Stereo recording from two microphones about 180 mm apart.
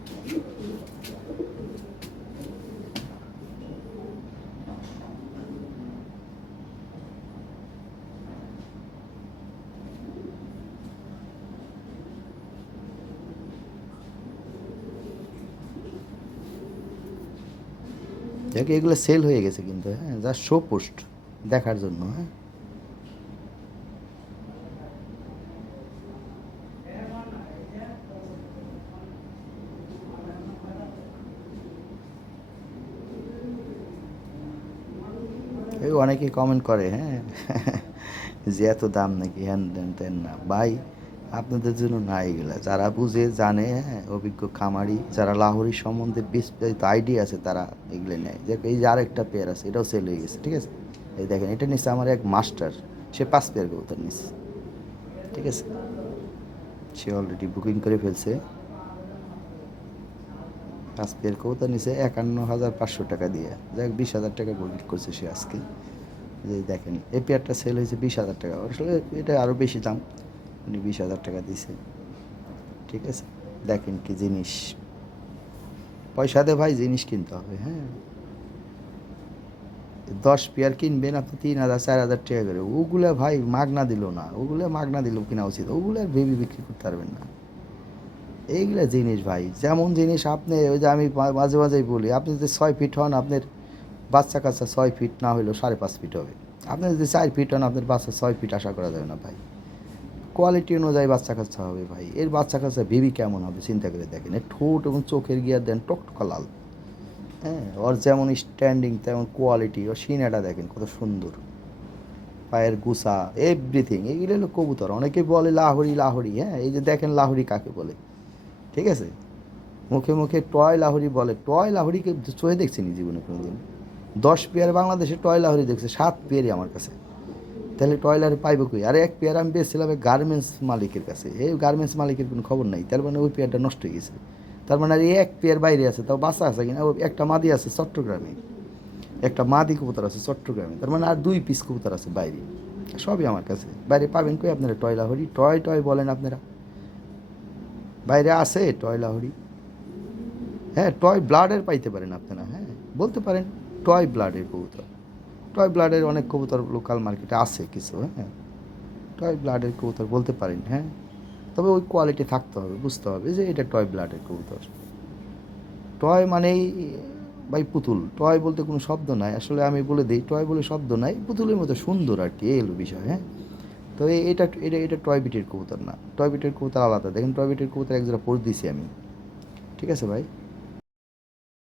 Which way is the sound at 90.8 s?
5° right (ahead or behind).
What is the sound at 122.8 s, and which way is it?
Speech, 10° right (ahead or behind).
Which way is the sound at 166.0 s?
10° right (ahead or behind).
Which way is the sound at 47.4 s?
5° right (ahead or behind).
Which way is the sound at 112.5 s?
5° right (ahead or behind).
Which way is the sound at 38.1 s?
10° right (ahead or behind).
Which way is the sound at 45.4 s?
5° right (ahead or behind).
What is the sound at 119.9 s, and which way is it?
Speech, 10° right (ahead or behind).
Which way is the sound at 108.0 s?
10° right (ahead or behind).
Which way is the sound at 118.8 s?
20° right (ahead or behind).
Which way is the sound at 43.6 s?
25° right (ahead or behind).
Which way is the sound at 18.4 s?
5° right (ahead or behind).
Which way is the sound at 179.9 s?
5° right (ahead or behind).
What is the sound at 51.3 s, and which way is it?
A man's voice, 5° right (ahead or behind).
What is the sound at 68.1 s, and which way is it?
Speech, 5° right (ahead or behind).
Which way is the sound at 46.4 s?
25° right (ahead or behind).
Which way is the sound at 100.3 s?
5° right (ahead or behind).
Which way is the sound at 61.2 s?
5° right (ahead or behind).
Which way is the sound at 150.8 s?
5° right (ahead or behind).